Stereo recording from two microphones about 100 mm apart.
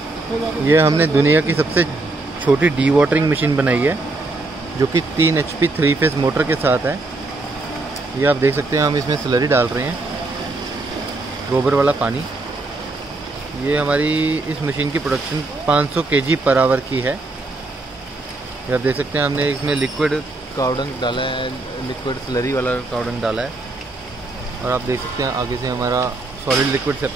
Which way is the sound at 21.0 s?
55° left (ahead or behind).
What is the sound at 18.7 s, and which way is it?
Speech, 15° right (ahead or behind).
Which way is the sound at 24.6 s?
25° right (ahead or behind).